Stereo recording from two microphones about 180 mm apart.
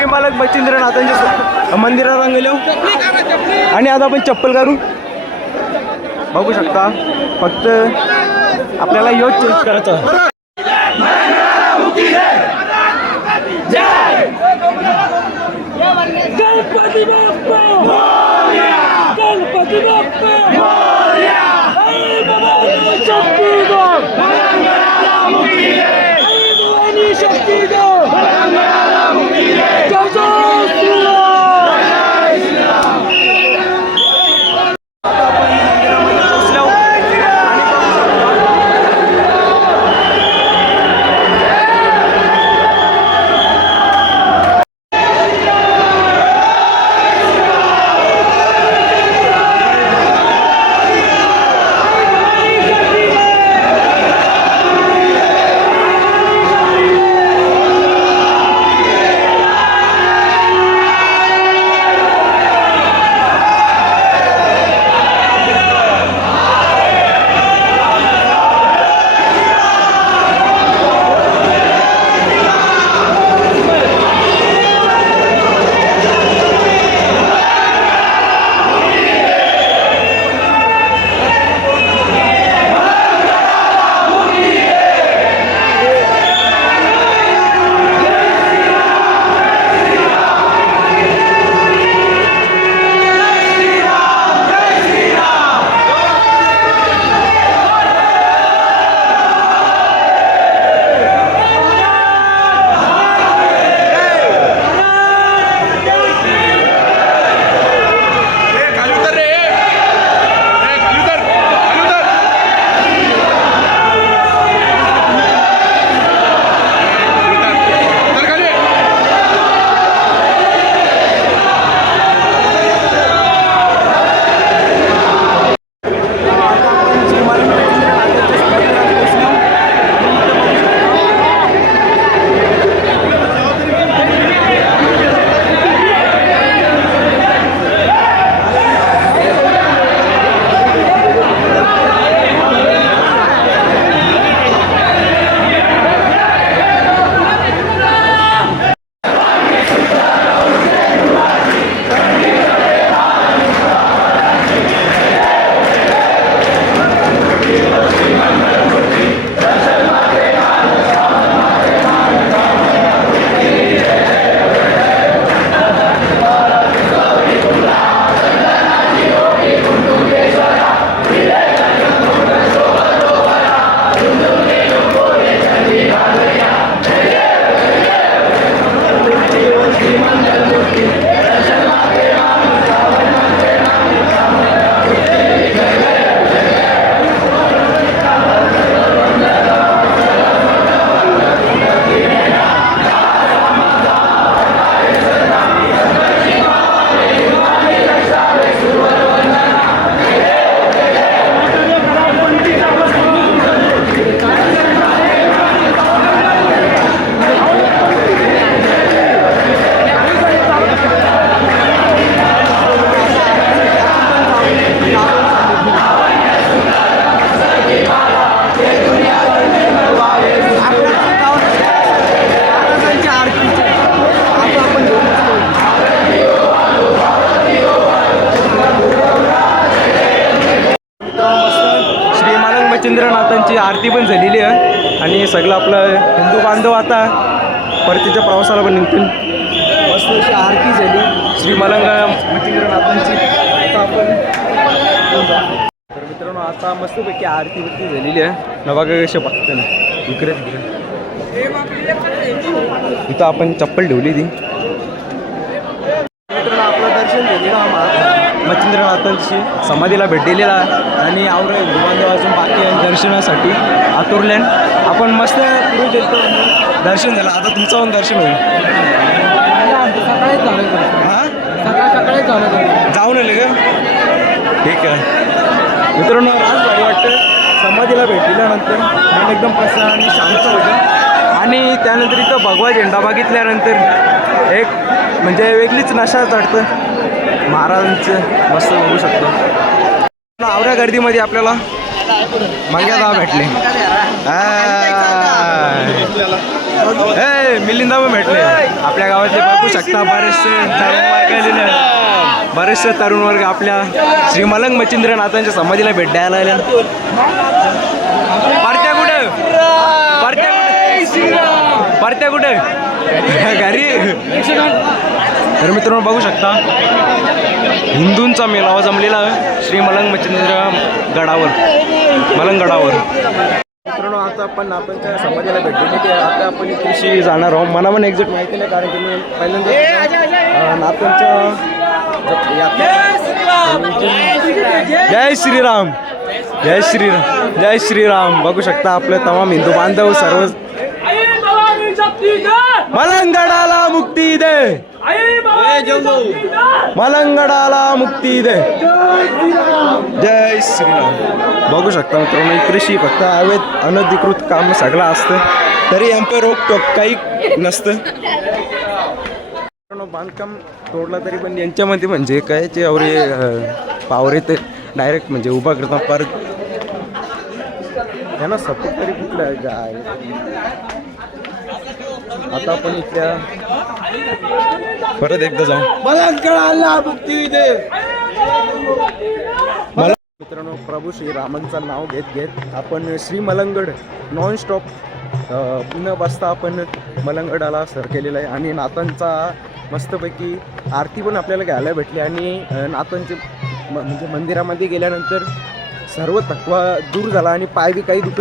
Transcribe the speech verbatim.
मालक बचिंद्रनाथांच्या मंदिरात गेलो आणि आता आपण चप्पल काढू बघू शकता. फक्त आपल्याला योच चेंज करायचं. गणपती बाप्पा मोरया, गणपती बाप्पा मोरया. आई भवानी शक्ती दो, भगवानाला मुक्ती दे. आई भवानी शक्ती दो, भगवानाला मुक्ती दे. जय जय श्रीराम, जय श्रीराम. मच्छिंद्रनाथांची आरती पण झालेली आहे आणि सगळं आपलं हिंदू बांधव आता परतीच्या प्रवासाला पण निघतील. मस्त अशी आरती झाली श्री मलंग मच्छिंद्रनाथांची. आता आपण तर मित्रांनो आता मस्तपैकी आरती बिरती झालेली आहे न बघा कशा बघताना इकडे तिकडे. इथं आपण चप्पल ठेवली ती. मित्रांनो आपलं दर्शन झालेलं मच्छिंद्रनाथांची समाधीला भेट दिलेला आणि आवड हिंदू बांधव अजून बाकी आहे दर्शनासाठी आतुरल्यान. आपण मस्त पुढे देतो दर्शन झालं. आता तुमचं पण दर्शन होईल. सकाळीच झालं हां सकाळ सकाळीच झालं जाऊन आले का ठीक आहे. मित्रांनो आज भारी वाटतं समाधीला भेट दिल्यानंतर मन एकदम प्रसन्न आणि शांत होतं. आणि त्यानंतर इथं भगवा झेंडा बघितल्यानंतर एक म्हणजे वेगळीच नशा चढतं महाराजांचं. मस्त बघू शकतो. आवऱ्या गर्दीमध्ये आपल्याला मंग्यादा भेटले ए मिलिंदा पण भेटले. आपल्या गावातले बघू शकता बरेचसे तरुण वर्ग बरेचसे तरुण वर्ग आपल्या श्री मलंग मच्छिंद्रनाथांच्या समाधीला भेट द्यायला आल्या. परत्या कुठं परत्या कुठं परत्या कुठं घरी. तर मित्रांनो बघू शकता हिंदूंचा मेळावा जमलेला श्री मलंग मच्छिंद्र गडावर मलंगगडावर. मित्रांनो आता आपण आपण त्या समाधीला भेट दिली. आता आपण कृषी जाणार आहोत. मला पण एक्झॅक्ट माहिती नाही कारण की मी पहिल्यांदा नाथांच्या जय श्रीराम जय श्रीराम जय श्रीराम बघू शकता आपले तमाम हिंदू बांधव सर्व मलंगगडाला मुक्ती दे मलंगगडाला मुक्ती दे जय श्रीराम. बघू शकता मित्रांनो कृषी फक्त अवैध अनधिकृत काम सगळं असतं तरी आमचं रोकटोक काही नसतं. बांधकाम तोडलं तरी पण यांच्यामध्ये म्हणजे काय ते अवरे पावरे ते डायरेक्ट म्हणजे उभा करता परत त्यांना सपोर्ट तरी कुठलं आहे काय. आता आपण इथल्या परत एकदा जाऊ मलंगगडाला मुक्ती दे. मला मित्रांनो प्रभू श्रीरामांचं नाव घेत घेत आपण श्री मलंगगड नॉन स्टॉप न बसता आपण मलंगगडाला सर केलेला आहे. आणि नाथांचा मस्तपैकी आरती पण आपल्याला घ्यायला भेटली. आणि नाथांचे म्हणजे मंदिरामध्ये गेल्यानंतर सर्व थकवा दूर झाला आणि पाय बी काही दुखत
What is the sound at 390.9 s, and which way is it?
A man's voice, 20° right (ahead or behind).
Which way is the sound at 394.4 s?
20° right (ahead or behind).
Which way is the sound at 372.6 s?
25° right (ahead or behind).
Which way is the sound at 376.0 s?
40° right (ahead or behind).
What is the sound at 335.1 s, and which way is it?
A man's voice, centre (ahead or behind).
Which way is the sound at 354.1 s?
15° left (ahead or behind).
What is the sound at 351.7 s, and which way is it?
Speech, 20° left (ahead or behind).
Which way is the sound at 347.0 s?
15° left (ahead or behind).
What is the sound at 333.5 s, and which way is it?
Chatter, 5° left (ahead or behind).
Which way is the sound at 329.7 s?
60° left (ahead or behind).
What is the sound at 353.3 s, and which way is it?
Speech, 25° left (ahead or behind).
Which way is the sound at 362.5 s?
25° left (ahead or behind).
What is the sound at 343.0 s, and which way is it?
A man's voice, 10° left (ahead or behind).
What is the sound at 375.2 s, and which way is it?
A man's voice, 45° left (ahead or behind).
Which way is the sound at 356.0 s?
45° left (ahead or behind).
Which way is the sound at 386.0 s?
20° right (ahead or behind).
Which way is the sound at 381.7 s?
20° right (ahead or behind).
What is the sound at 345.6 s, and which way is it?
A man's voice, 65° left (ahead or behind).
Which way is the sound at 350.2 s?
55° left (ahead or behind).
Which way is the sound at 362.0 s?
10° left (ahead or behind).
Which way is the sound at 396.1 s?
20° right (ahead or behind).